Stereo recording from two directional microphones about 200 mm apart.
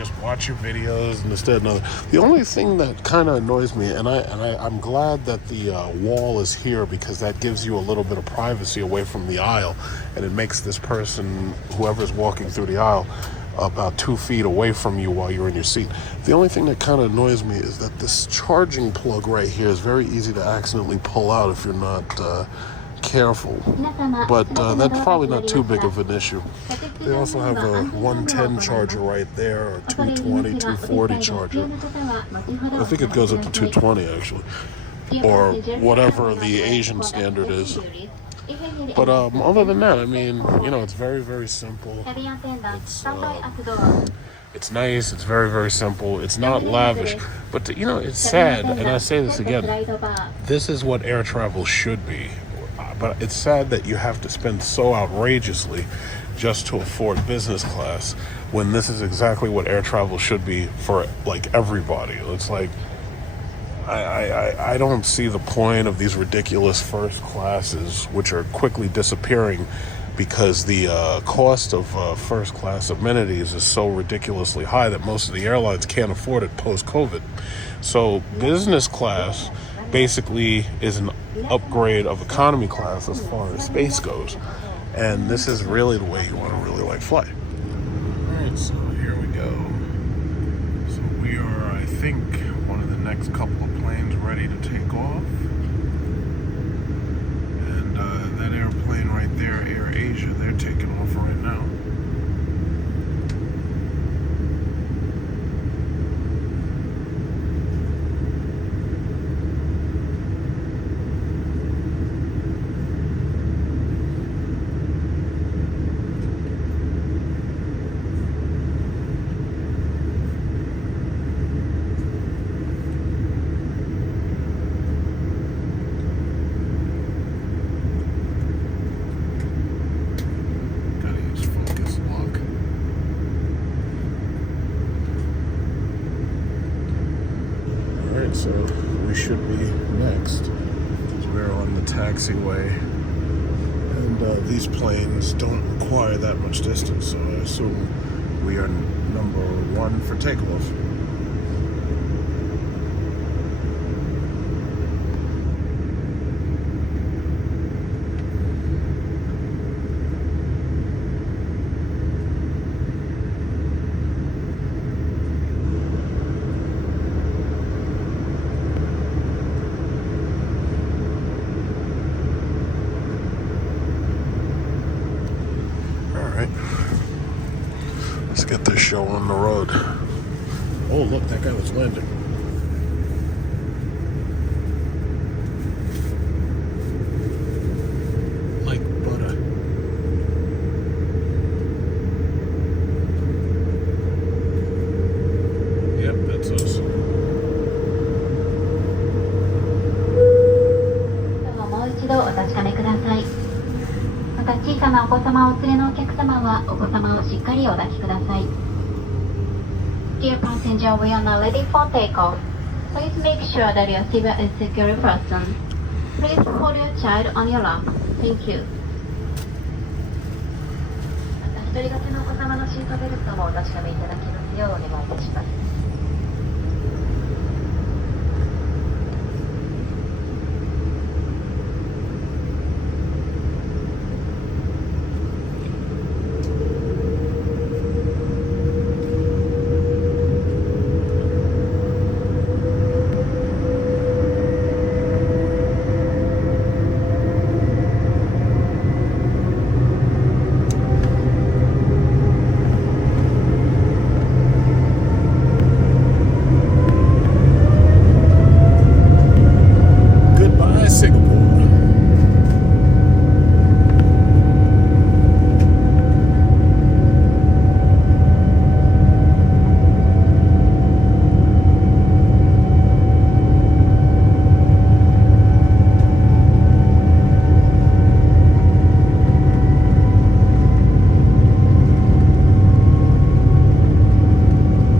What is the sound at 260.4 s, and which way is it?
Vehicle, 45° right (ahead or behind).